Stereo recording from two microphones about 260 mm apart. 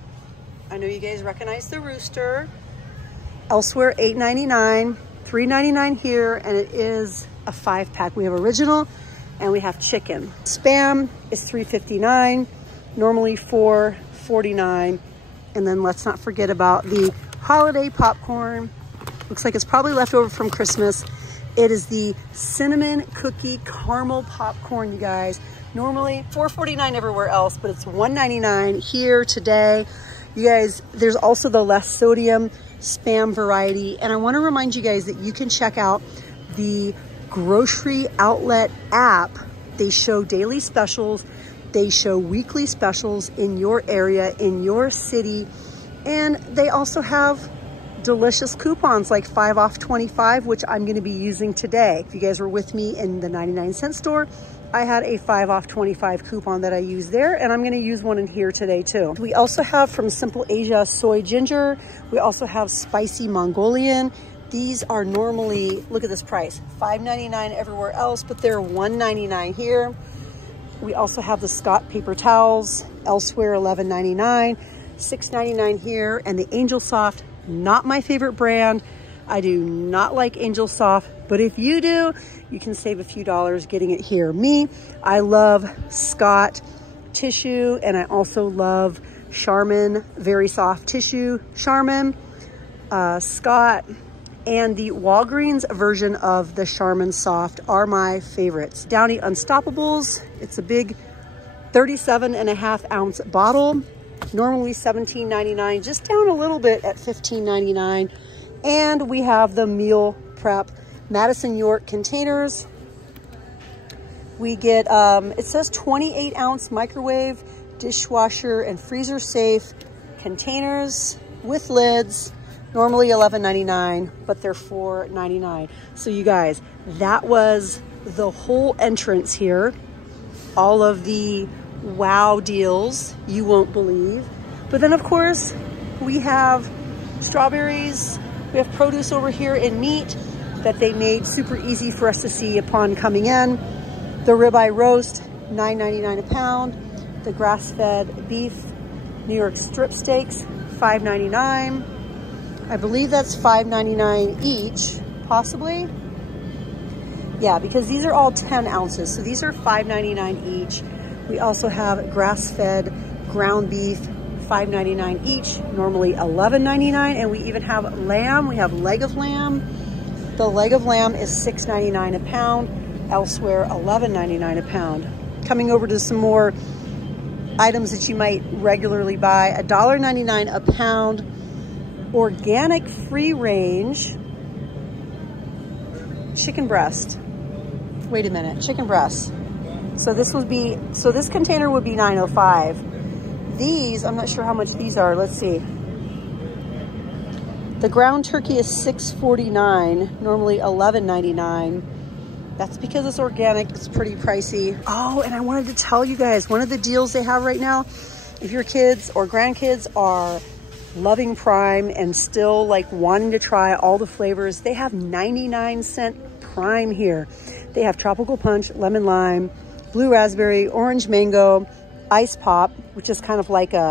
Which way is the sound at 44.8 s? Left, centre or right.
Centre.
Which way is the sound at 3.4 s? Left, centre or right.
Centre.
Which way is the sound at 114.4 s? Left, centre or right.
Centre.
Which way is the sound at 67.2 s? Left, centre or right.
Centre.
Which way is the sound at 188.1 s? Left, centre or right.
Centre.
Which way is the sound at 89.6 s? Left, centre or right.
Centre.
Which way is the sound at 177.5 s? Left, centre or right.
Centre.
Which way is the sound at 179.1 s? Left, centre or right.
Centre.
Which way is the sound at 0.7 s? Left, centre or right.
Centre.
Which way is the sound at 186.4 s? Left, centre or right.
Centre.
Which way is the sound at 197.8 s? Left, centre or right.
Centre.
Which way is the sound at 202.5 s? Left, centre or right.
Centre.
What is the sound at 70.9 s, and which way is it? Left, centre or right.
Speech, centre.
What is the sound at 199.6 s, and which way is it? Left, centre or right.
Speech, centre.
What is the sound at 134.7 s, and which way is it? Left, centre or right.
A woman's voice, centre.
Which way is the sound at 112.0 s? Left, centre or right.
Centre.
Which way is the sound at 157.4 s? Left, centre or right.
Centre.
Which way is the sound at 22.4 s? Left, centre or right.
Centre.